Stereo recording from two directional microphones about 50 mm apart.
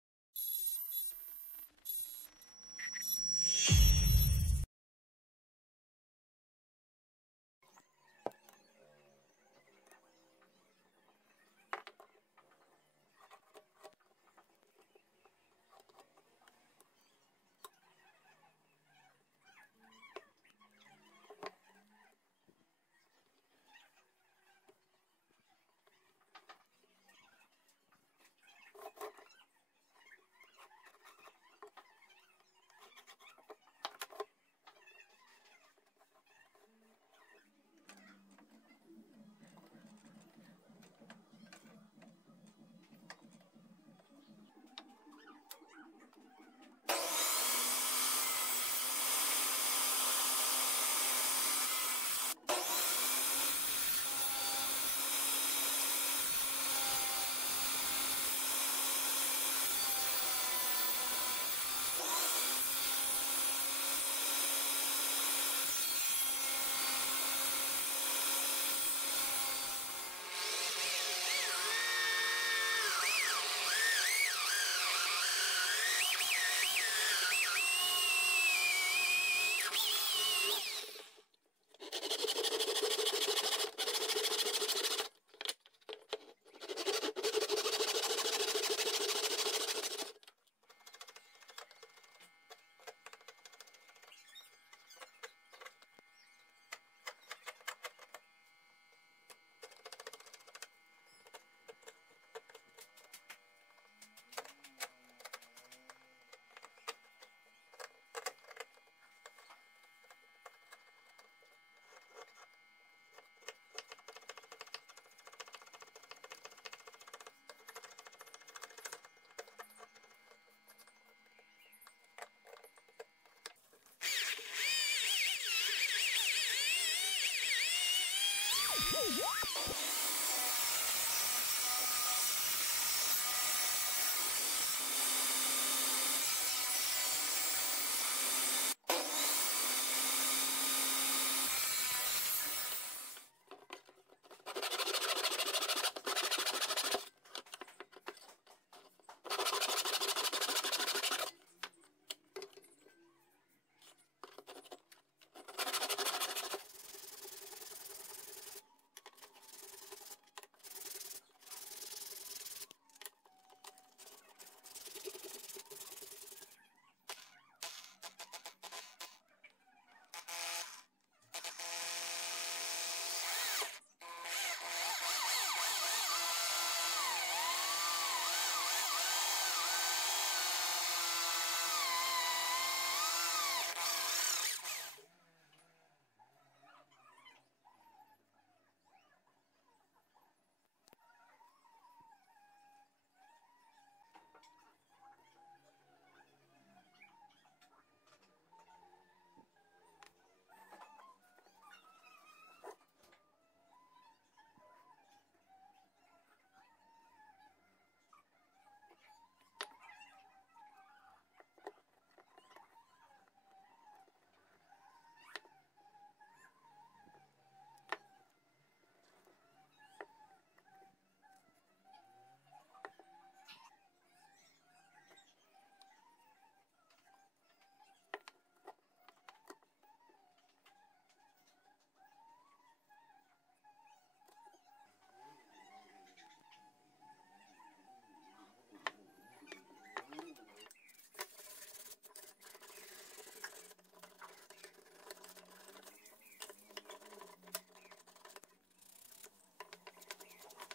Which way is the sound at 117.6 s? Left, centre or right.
Centre.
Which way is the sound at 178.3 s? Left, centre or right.
Left.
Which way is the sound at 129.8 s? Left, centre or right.
Centre.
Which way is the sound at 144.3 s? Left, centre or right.
Centre.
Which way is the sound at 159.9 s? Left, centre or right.
Centre.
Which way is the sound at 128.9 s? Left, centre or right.
Left.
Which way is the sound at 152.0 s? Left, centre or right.
Left.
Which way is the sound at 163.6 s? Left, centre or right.
Centre.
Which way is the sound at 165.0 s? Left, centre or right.
Centre.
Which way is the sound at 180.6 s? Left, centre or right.
Left.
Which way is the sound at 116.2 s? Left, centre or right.
Right.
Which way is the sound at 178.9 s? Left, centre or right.
Left.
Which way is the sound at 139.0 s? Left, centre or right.
Centre.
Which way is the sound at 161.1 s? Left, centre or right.
Centre.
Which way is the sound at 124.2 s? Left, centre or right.
Left.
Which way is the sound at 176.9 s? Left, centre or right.
Centre.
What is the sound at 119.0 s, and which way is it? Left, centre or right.
Tick-tock, centre.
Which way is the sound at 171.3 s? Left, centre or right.
Centre.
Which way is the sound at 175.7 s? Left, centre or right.
Centre.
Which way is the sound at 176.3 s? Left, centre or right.
Centre.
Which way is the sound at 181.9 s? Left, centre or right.
Centre.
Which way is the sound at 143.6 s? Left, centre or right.
Centre.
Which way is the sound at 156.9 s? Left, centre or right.
Centre.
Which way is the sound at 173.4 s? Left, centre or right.
Centre.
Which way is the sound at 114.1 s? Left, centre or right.
Right.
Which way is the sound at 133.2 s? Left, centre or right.
Centre.